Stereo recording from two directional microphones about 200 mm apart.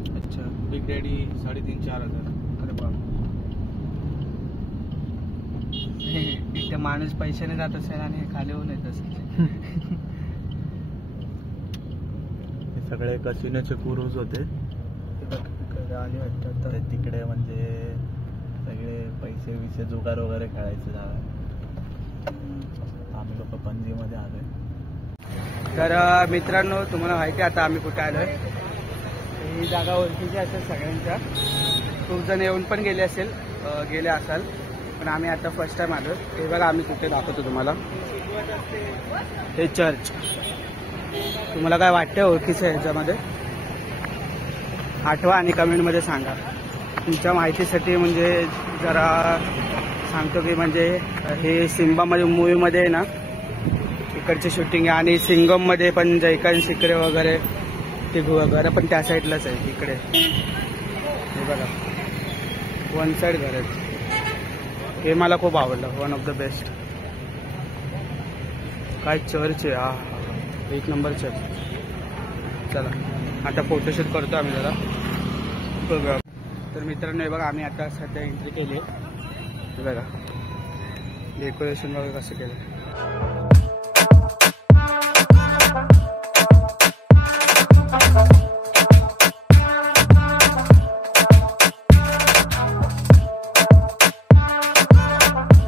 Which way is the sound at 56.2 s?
10° left (ahead or behind).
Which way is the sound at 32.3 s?
Centre (ahead or behind).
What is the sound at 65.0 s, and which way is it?
Speech, 5° left (ahead or behind).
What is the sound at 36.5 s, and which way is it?
Speech, 15° left (ahead or behind).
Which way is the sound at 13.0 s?
25° right (ahead or behind).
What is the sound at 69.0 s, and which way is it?
Speech, 10° left (ahead or behind).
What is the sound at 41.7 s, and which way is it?
Speech, centre (ahead or behind).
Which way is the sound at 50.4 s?
15° left (ahead or behind).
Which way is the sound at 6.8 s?
10° right (ahead or behind).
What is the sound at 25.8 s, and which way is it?
Speech, 5° left (ahead or behind).